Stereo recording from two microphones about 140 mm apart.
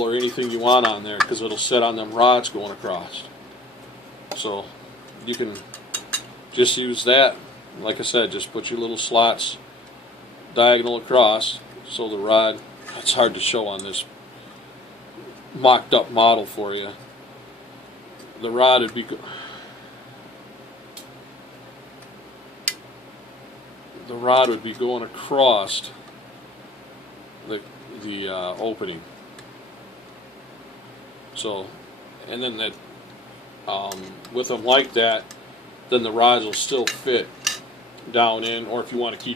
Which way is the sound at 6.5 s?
35° left (ahead or behind).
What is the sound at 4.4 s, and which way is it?
Speech, 35° left (ahead or behind).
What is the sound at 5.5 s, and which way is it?
Mechanisms, 10° left (ahead or behind).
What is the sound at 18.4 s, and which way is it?
Speech, 40° left (ahead or behind).